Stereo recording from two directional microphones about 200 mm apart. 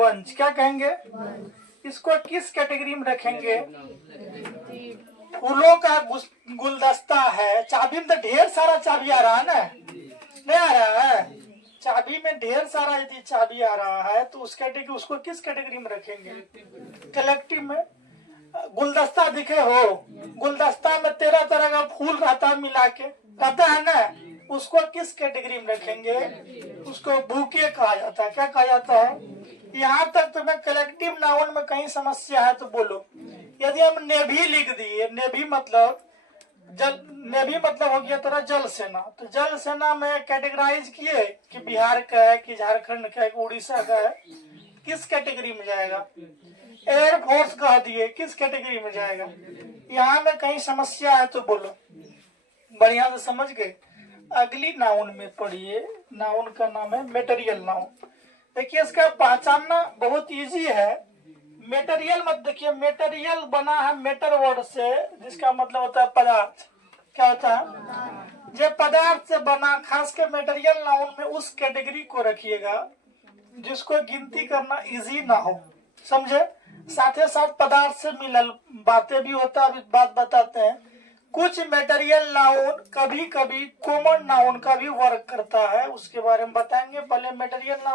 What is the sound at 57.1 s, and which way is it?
Speech, 5° left (ahead or behind).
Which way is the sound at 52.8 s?
15° left (ahead or behind).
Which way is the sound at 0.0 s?
10° left (ahead or behind).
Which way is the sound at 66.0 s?
10° left (ahead or behind).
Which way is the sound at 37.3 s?
15° left (ahead or behind).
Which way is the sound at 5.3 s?
20° left (ahead or behind).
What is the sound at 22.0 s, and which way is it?
Speech, 15° left (ahead or behind).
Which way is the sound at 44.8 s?
15° left (ahead or behind).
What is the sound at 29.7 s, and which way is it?
Speech, 15° left (ahead or behind).